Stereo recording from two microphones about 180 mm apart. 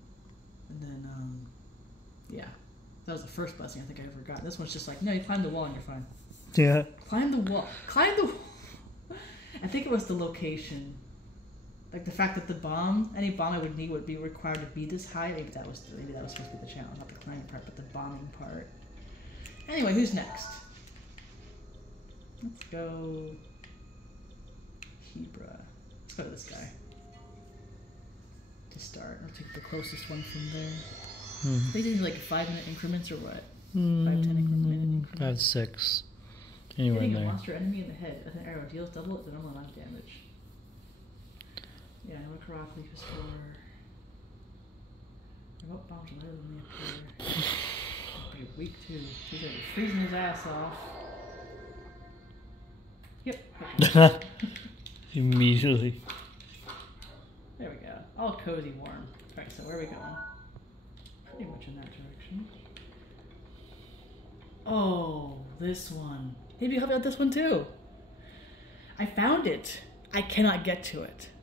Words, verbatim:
And then, um, yeah. That was the first blessing I think I ever got. This one's just like, no, you climb the wall and you're fine. Yeah. Climb the wall. Climb the wall. I think it was the location. Like the fact that the bomb, any bomb I would need would be required to be this high. Maybe that was maybe that was supposed to be the challenge, not the climbing part, but the bombing part. Anyway, who's next? Let's go Hebra. Let's go to this guy. To start. I'll take the closest one from there. Hmm. They do like five minute increments or what? Mm, five, ten increments? Five, six. Anywhere in there. Hitting a monster enemy in the head with an arrow deals double the normal amount of damage. Yeah, I know what Karak Leaf is for. I got bombs lighter than me up here. I'll be weak too. He's gonna be freezing his ass off. Yep. Immediately. There we go. All cozy warm. Alright, so where are we going? Pretty much in that direction. Oh, this one. Maybe you help me out this one too. I found it. I cannot get to it.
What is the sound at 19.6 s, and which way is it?
A woman's voice, 55° left (ahead or behind).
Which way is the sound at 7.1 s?
65° left (ahead or behind).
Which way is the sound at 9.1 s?
65° left (ahead or behind).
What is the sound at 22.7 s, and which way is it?
Speech, 55° left (ahead or behind).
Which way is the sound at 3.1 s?
60° left (ahead or behind).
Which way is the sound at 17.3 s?
55° left (ahead or behind).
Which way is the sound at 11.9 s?
60° left (ahead or behind).